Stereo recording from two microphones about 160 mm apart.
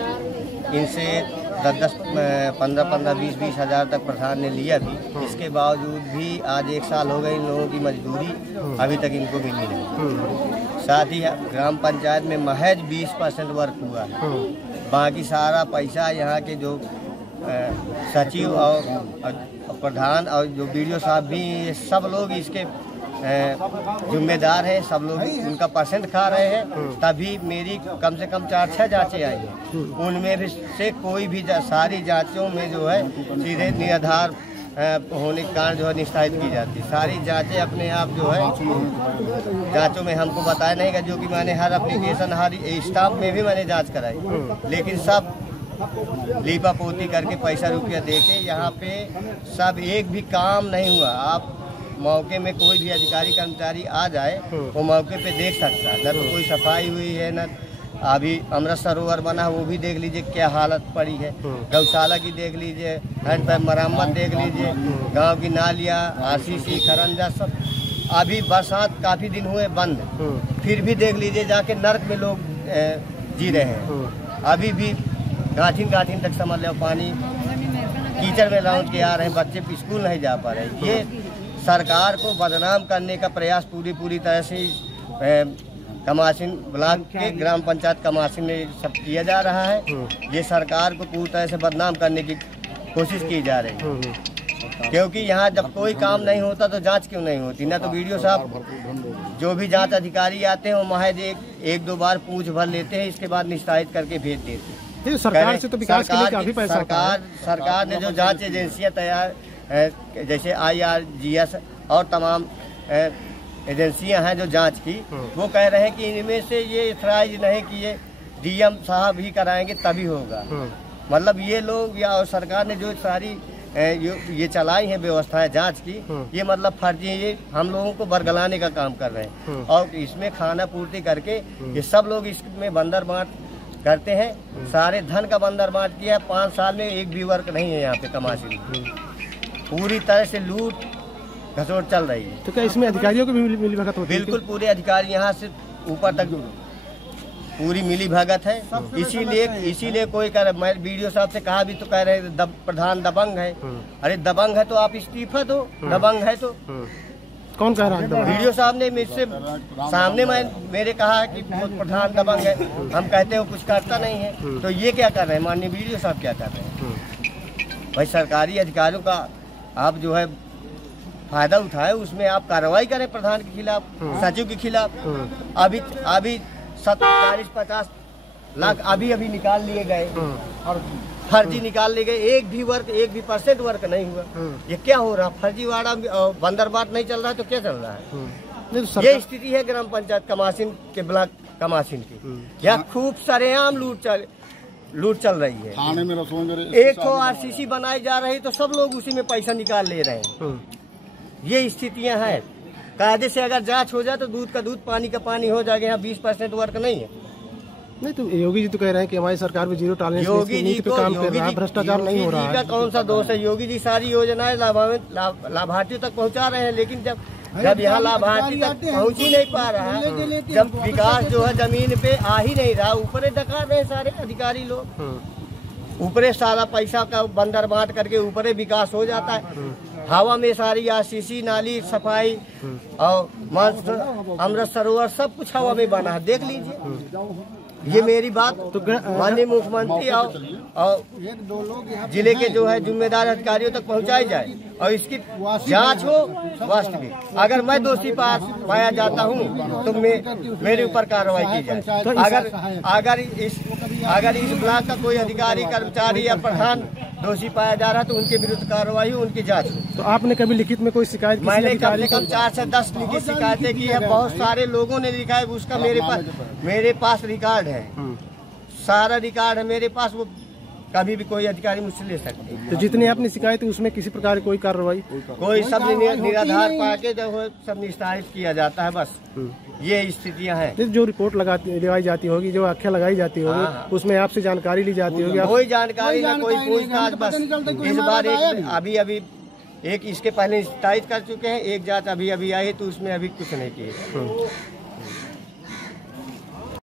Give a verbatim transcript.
इनसे दस दस पंद्रह पंद्रह बीस बीस हज़ार तक प्रधान ने लिया भी। इसके बावजूद भी आज एक साल हो गए इन लोगों की मजदूरी अभी तक इनको मिली नहीं। साथ ही ग्राम पंचायत में महज बीस परसेंट वर्क हुआ है, बाकी सारा पैसा यहाँ के जो सचिव और प्रधान और जो बीडीओ साहब भी, ये सब लोग इसके जिम्मेदार है। सब लोग उनका परसेंट खा रहे हैं। तभी मेरी कम से कम चार छह जांचें आई हैं, उनमें भी से कोई भी जा, सारी जांचों में जो है सीधे निराधार होने के कारण जो है निष्ठायित की जाती है। सारी जांचें अपने आप जो है जांचों में हमको बताया नहीं गया, जो कि मैंने हर एप्लीकेशन हर स्टाफ में भी मैंने जाँच कराई, लेकिन सब लीपा पोती करके पैसा रुपया दे के यहाँ पे सब एक भी काम नहीं हुआ। आप मौके में कोई भी अधिकारी कर्मचारी आ जाए वो मौके पे देख सकता है, न तो कोई सफाई हुई है, न अभी अमृत सरोवर बना वो भी देख लीजिए क्या हालत पड़ी है, गौशाला की देख लीजिए, हैंडपंप मरम्मत देख लीजिए, गांव की नालियाँ, आरसीसी, खरंजा सब अभी बरसात काफ़ी दिन हुए बंद, फिर भी देख लीजिए जाके नर्क में लोग जी रहे हैं। अभी भी गाठिन गाठिन तक समझ लो पानी कीचड़ में लाउंज के आ रहे हैं, बच्चे स्कूल नहीं जा पा रहे। ये सरकार को बदनाम करने का प्रयास पूरी पूरी तरह से कमासिन ब्लॉक के ग्राम पंचायत कमासिन में सब किया जा रहा है। ये सरकार को पूरी तरह से बदनाम करने की कोशिश की जा रही है, क्योंकि यहाँ जब कोई काम नहीं होता तो जांच क्यों नहीं होती। ना तो वीडियो साहब जो भी जांच अधिकारी आते हैं वो महज एक एक दो बार पूछ भर लेते हैं, इसके बाद निष्ठायित करके भेज देते हैं। सरकार से तो विकास के लिए काफी पैसा सरकार सरकार ने जो जांच एजेंसियां तैयार जैसे आई आर जी एस और तमाम एजेंसियां हैं जो जांच की, वो कह रहे हैं कि इनमें से ये इतराज नहीं कि ये डीएम साहब ही कराएंगे तभी होगा। मतलब ये लोग या और सरकार ने जो सारी ये चलाई है व्यवस्थाएं जांच की, ये मतलब फर्जी ये हम लोगों को बरगलाने का काम कर रहे हैं और इसमें खाना पूर्ति करके ये सब लोग इसमें बंदर बांट करते हैं। सारे धन का बंदर बांट किया है। पाँच साल में एक भी वर्क नहीं है यहाँ पे कमासी, पूरी तरह से लूट घसोट चल रही है। तो क्या इसमें अधिकारियों को भी मिली भगत होती है? बिल्कुल, पूरे अधिकारी यहाँ से ऊपर तक पूरी मिली भगत है। इसीलिए इसीलिए कोई कह रहा, मैं वीडियो साहब से कहा भी तो कह रहे दब, प्रधान दबंग है। अरे दबंग है तो आप इस्तीफा दो, दबंग है तो कौन कह रहा है? वीडियो साहब ने मुझसे सामने मैं मेरे कहा कि प्रधान दबंग है, हम कहते हो कुछ करता नहीं है। तो ये क्या कर रहे हैं माननीय वीडियो साहब, क्या कर रहे हैं? भाई सरकारी अधिकारियों का आप जो है फायदा उठाए, उसमें आप कार्रवाई करें प्रधान के खिलाफ, सचिव के खिलाफ। अभी अभी चालीस पचास लाख अभी अभी निकाल लिए गए और फर्जी निकाल लिए गए। एक भी वर्क एक भी परसेंट वर्क नहीं हुआ। ये क्या हो रहा? फर्जीवाड़ा बंदरबाट नहीं चल रहा है तो क्या चल रहा है? ये स्थिति है ग्राम पंचायत कमासिन के ब्लॉक कमासिन की। यहाँ खूब सरेआम लूट चल लूट चल रही है। थाने में एक तो आरसीसी बनाई जा रही तो सब लोग उसी में पैसा निकाल ले रहे हैं। ये स्थितियां हैं। कायदे से अगर जांच हो जाए तो दूध का दूध पानी का पानी हो जाएगा। यहाँ बीस परसेंट वर्क नहीं है। नहीं तो योगी जी तो कह रहे हैं कि हमारी सरकार में जीरो टॉलरेंस योगी जी को काम कर रहा है, भ्रष्टाचार नहीं हो रहा है। कौन सा दोष है? योगी जी सारी योजनाएं लाभार्थियों तक पहुंचा रहे हैं, लेकिन जब जब यहाँ लाभार्थी तक पहुंच ही नहीं पा रहा है, जब विकास जो है जमीन पे आ ही नहीं रहा, ऊपरे डका रहे सारे अधिकारी लोग। ऊपरे सारा पैसा का बंदर बांट करके ऊपरे विकास हो जाता है। हवा में सारी आरसीसी, नाली, सफाई और अमृत सरोवर सब कुछ हवा में बना है। देख लीजिए। ये मेरी बात तो माननीय मुख्यमंत्री और, और जिले के जो है जिम्मेदार अधिकारियों तक पहुंचाई जाए और इसकी जांच हो वास्तविक। अगर मैं दोषी पास पाया जाता हूं तो मे, मेरे ऊपर कार्रवाई की जाए। अगर अगर इस अगर इस ब्लॉक का कोई अधिकारी, कर्मचारी या प्रधान दोषी पाया जा रहा है तो उनके विरुद्ध कार्रवाई हो, उनकी जांच हो। तो आपने कभी लिखित में कोई शिकायत? मैंने कम से कम चार से दस लिखित शिकायतें की है। बहुत सारे लोगों ने लिखा है, उसका मेरे पास मेरे पास रिकॉर्ड है, सारा रिकॉर्ड है मेरे पास। वो कभी भी कोई अधिकारी मुझसे ले सकते हैं। तो जितनी आपने शिकायत उसमें किसी प्रकार की कोई कार्रवाई? कोई सब निराधार पाके जो है सब निस्तारित किया जाता है। बस ये स्थितियां हैं। जो रिपोर्ट लगाती लगाई जाती होगी, जो आख्या लगाई जाती होगी, उसमें आपसे जानकारी ली जाती होगी? कोई जानकारी ना, कोई पूछताछ। बस इस बार एक अभी अभी एक इसके पहले निस्तारित कर चुके हैं, एक जांच अभी अभी आई तो उसमें अभी कुछ नहीं किए।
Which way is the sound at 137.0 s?
10° left (ahead or behind).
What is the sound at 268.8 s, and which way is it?
Speech, 5° left (ahead or behind).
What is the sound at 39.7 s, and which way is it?
Speech, centre (ahead or behind).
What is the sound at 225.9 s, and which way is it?
Speech, 5° left (ahead or behind).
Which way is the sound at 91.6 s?
5° left (ahead or behind).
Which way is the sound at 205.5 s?
10° left (ahead or behind).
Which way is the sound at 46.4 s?
Centre (ahead or behind).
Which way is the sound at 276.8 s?
5° left (ahead or behind).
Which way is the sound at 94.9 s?
Centre (ahead or behind).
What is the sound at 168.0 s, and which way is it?
Speech, 5° left (ahead or behind).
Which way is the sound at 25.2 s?
15° right (ahead or behind).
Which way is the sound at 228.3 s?
10° left (ahead or behind).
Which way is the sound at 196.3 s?
35° left (ahead or behind).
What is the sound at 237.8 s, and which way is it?
A man's voice, 15° left (ahead or behind).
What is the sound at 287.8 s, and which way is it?
Speech, 5° left (ahead or behind).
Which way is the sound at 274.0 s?
10° left (ahead or behind).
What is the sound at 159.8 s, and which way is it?
Speech, 5° left (ahead or behind).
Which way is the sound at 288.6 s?
5° left (ahead or behind).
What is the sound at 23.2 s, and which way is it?
Speech, 5° left (ahead or behind).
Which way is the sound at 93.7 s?
60° right (ahead or behind).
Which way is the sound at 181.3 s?
5° left (ahead or behind).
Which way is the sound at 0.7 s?
Centre (ahead or behind).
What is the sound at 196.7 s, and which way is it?
Speech, 10° left (ahead or behind).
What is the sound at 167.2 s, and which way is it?
Music, 65° right (ahead or behind).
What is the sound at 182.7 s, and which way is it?
Speech, 15° left (ahead or behind).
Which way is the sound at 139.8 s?
10° left (ahead or behind).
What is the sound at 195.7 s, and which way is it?
Speech, 50° left (ahead or behind).